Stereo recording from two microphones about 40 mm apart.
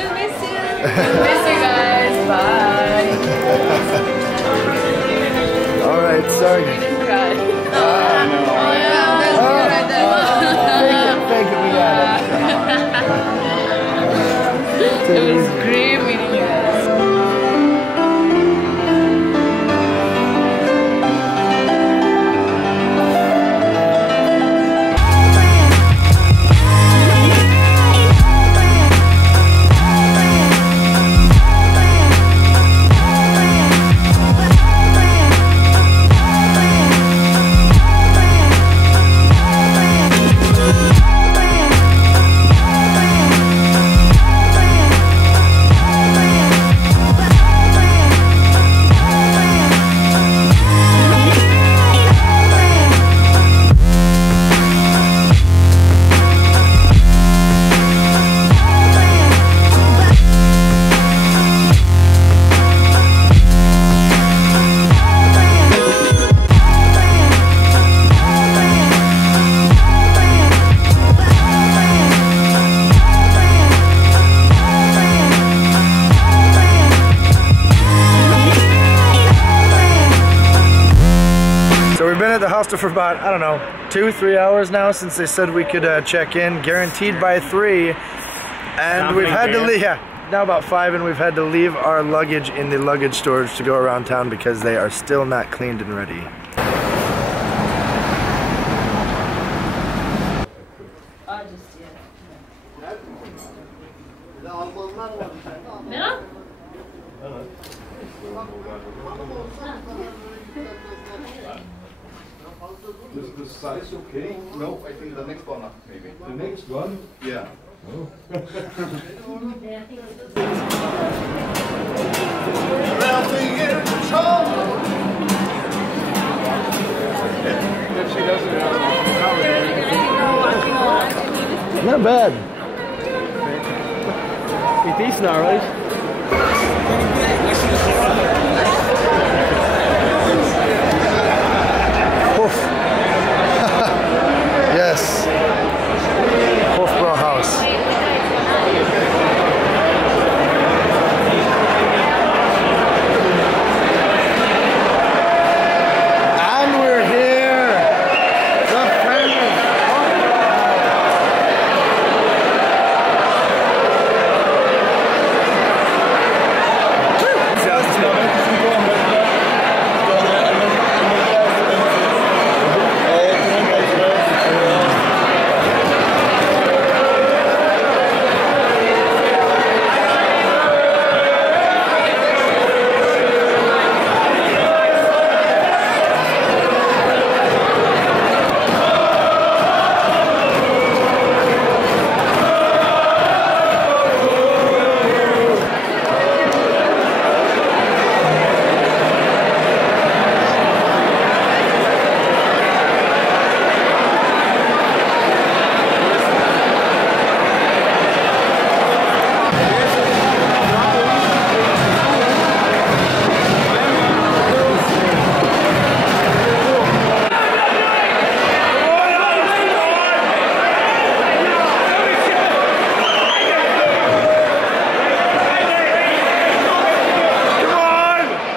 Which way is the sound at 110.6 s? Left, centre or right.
Centre.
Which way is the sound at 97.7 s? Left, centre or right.
Left.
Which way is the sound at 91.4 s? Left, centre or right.
Centre.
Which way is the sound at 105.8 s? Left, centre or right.
Left.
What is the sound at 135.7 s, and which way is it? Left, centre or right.
Chatter, right.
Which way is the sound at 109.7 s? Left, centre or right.
Centre.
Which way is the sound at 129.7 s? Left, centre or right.
Left.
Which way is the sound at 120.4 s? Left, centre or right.
Centre.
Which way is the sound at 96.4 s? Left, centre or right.
Left.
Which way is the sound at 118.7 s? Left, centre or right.
Centre.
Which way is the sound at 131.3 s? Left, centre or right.
Right.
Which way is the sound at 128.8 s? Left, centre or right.
Right.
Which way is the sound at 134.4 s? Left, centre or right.
Right.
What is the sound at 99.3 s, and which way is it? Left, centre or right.
Vehicle, centre.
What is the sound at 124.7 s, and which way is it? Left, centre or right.
Speech, centre.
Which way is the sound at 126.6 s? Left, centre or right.
Right.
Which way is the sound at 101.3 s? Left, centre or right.
Left.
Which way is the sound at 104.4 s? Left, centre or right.
Right.